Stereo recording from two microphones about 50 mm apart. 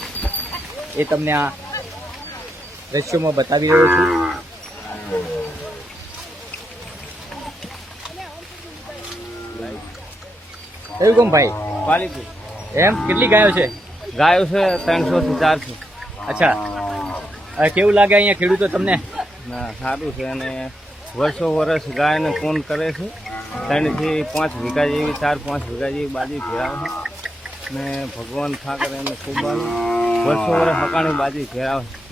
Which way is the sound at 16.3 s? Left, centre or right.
Right.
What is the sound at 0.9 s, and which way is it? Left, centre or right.
Speech, right.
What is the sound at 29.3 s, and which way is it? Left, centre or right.
Speech, centre.